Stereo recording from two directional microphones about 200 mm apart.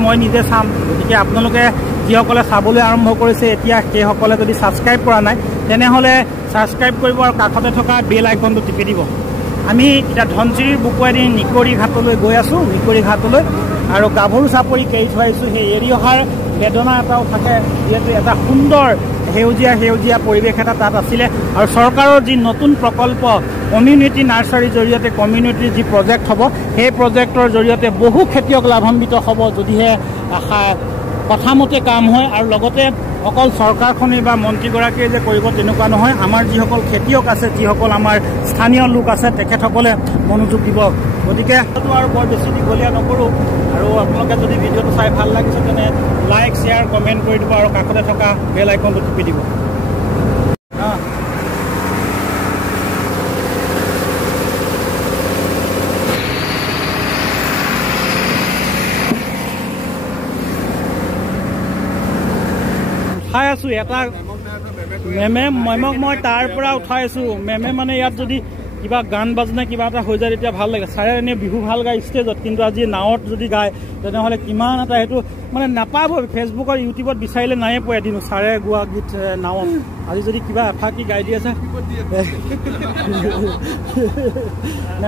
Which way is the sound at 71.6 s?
5° left (ahead or behind).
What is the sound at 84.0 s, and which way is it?
Speech, 20° right (ahead or behind).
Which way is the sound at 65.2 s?
10° right (ahead or behind).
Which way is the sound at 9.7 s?
10° right (ahead or behind).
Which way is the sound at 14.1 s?
15° right (ahead or behind).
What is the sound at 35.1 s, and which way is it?
Speech, 25° right (ahead or behind).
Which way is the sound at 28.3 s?
15° left (ahead or behind).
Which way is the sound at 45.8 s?
45° right (ahead or behind).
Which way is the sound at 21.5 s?
Centre (ahead or behind).